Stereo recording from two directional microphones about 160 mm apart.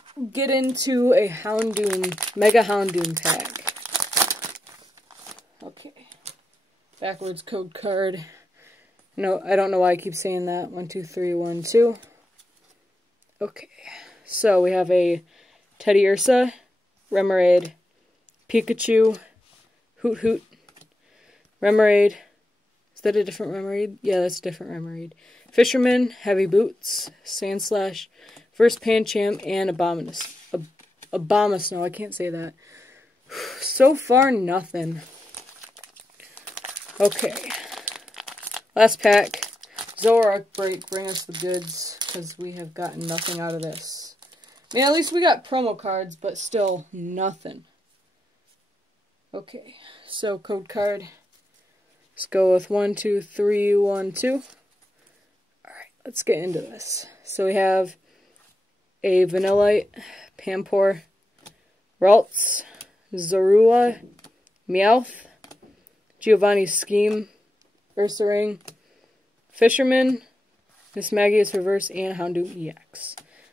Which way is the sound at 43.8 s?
20° right (ahead or behind).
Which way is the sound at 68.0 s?
25° right (ahead or behind).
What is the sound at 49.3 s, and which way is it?
Speech, 30° right (ahead or behind).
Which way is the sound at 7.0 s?
40° right (ahead or behind).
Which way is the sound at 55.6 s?
10° right (ahead or behind).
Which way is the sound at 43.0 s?
30° right (ahead or behind).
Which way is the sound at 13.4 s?
5° right (ahead or behind).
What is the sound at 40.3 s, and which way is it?
Speech, 25° right (ahead or behind).